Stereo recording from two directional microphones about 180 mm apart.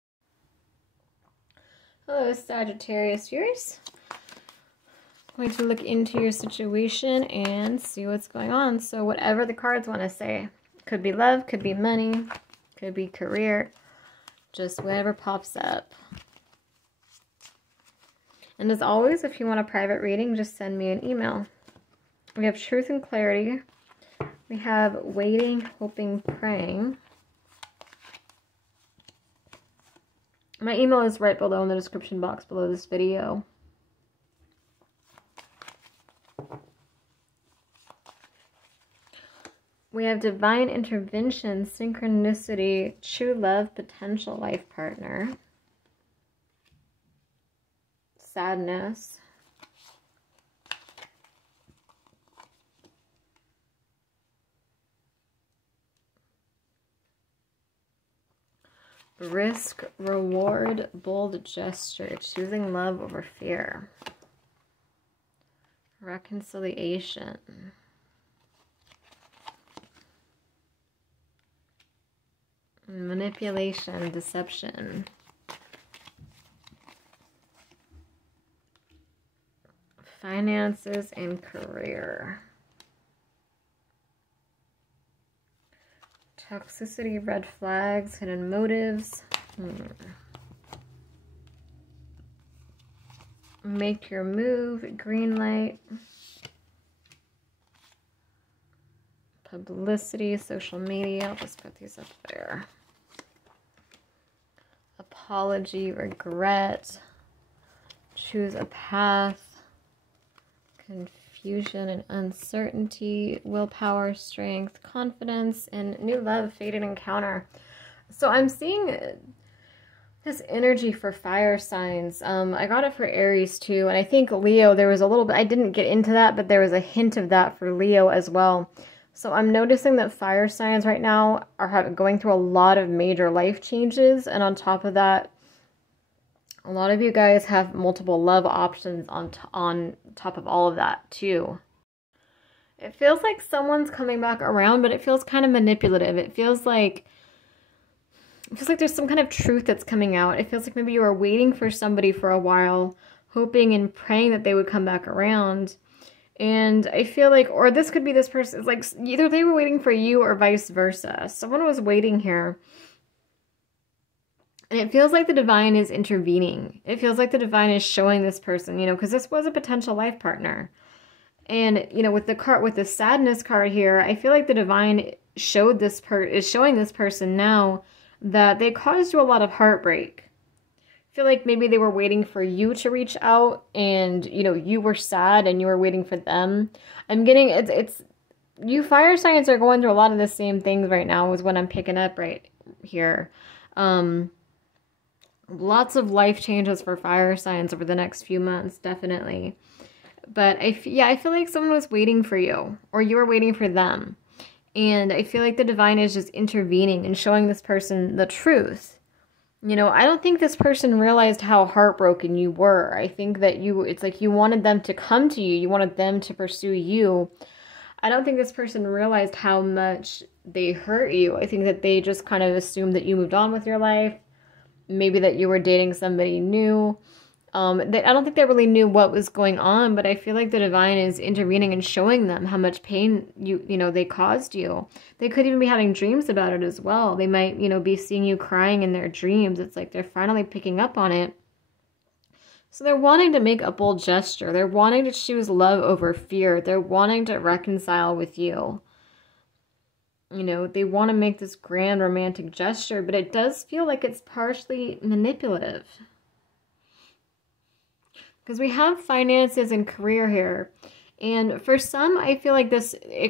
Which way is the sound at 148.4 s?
40° left (ahead or behind).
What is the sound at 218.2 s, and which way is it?
A woman's voice, 60° left (ahead or behind).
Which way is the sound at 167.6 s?
45° left (ahead or behind).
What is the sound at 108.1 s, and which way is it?
Speech, 15° right (ahead or behind).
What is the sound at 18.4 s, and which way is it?
Speech, 35° left (ahead or behind).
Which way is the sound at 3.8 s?
20° left (ahead or behind).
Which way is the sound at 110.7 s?
20° right (ahead or behind).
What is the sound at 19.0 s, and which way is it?
A woman's voice, 10° left (ahead or behind).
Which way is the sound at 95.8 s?
20° left (ahead or behind).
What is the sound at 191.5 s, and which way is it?
A woman's voice, 40° left (ahead or behind).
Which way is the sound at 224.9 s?
25° left (ahead or behind).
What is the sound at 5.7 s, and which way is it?
Speech, 35° left (ahead or behind).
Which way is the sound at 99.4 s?
Centre (ahead or behind).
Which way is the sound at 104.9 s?
5° right (ahead or behind).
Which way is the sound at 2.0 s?
30° left (ahead or behind).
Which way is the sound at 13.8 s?
20° left (ahead or behind).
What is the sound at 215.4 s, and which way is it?
A woman's voice, 25° left (ahead or behind).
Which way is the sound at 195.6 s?
55° left (ahead or behind).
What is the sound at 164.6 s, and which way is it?
Speech, 45° left (ahead or behind).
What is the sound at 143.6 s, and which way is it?
Speech, 10° left (ahead or behind).